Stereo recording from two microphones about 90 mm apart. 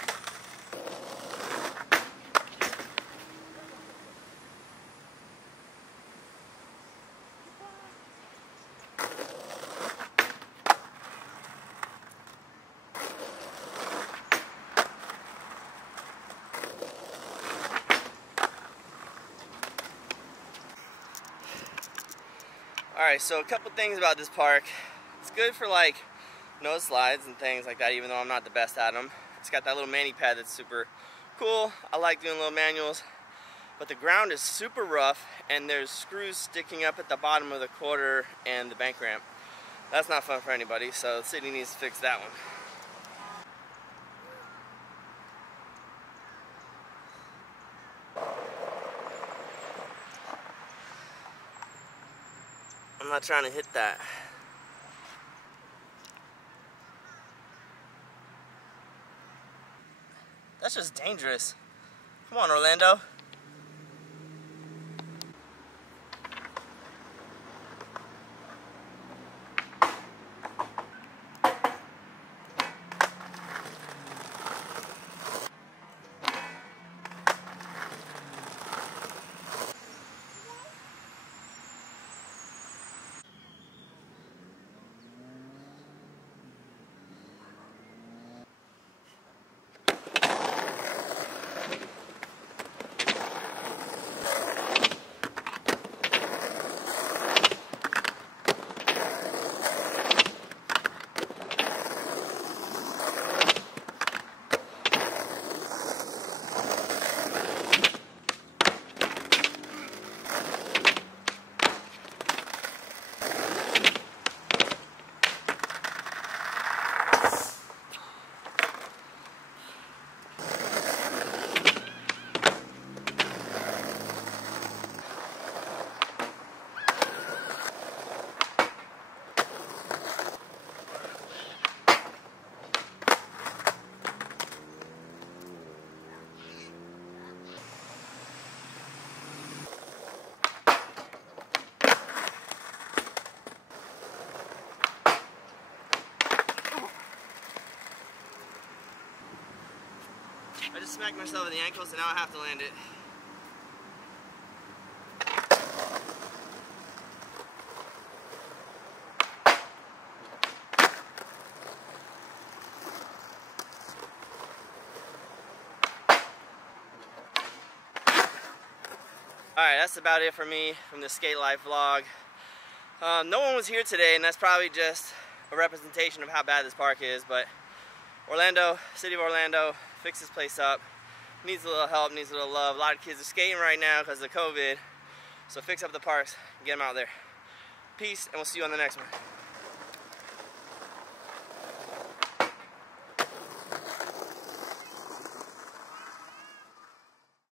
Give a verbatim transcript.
Alright, so a couple things about this park. It's good for like no slides and things like that, even though I'm not the best at them. It's got that little mani pad that's super cool. I like doing little manuals. But the ground is super rough and there's screws sticking up at the bottom of the quarter and the bank ramp. That's not fun for anybody, so the city needs to fix that one. I'm not trying to hit that. That's just dangerous. Come on, Orlando. I just smacked myself in the ankle, so now I have to land it. Alright, that's about it for me from the Skate Life vlog. Um, no one was here today, and that's probably just a representation of how bad this park is, but Orlando, City of Orlando, fix this place up. Needs a little help, needs a little love. A lot of kids are skating right now because of COVID. So fix up the parks, get them out there. Peace, and we'll see you on the next one.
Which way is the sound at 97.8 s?
Centre (ahead or behind).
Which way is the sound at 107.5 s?
Centre (ahead or behind).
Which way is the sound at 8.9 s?
20° left (ahead or behind).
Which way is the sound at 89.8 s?
Centre (ahead or behind).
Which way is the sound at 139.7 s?
20° right (ahead or behind).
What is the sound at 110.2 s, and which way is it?
Crushing, 20° right (ahead or behind).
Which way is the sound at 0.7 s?
15° left (ahead or behind).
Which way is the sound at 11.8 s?
25° right (ahead or behind).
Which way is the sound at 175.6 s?
Centre (ahead or behind).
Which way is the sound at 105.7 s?
40° right (ahead or behind).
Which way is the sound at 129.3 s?
20° left (ahead or behind).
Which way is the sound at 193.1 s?
20° left (ahead or behind).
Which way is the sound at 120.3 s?
30° right (ahead or behind).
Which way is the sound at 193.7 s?
25° left (ahead or behind).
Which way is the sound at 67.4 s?
10° left (ahead or behind).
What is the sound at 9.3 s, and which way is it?
Crumpling, centre (ahead or behind).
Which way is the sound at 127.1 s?
30° left (ahead or behind).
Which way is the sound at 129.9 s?
30° left (ahead or behind).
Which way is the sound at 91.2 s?
15° left (ahead or behind).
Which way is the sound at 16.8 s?
Centre (ahead or behind).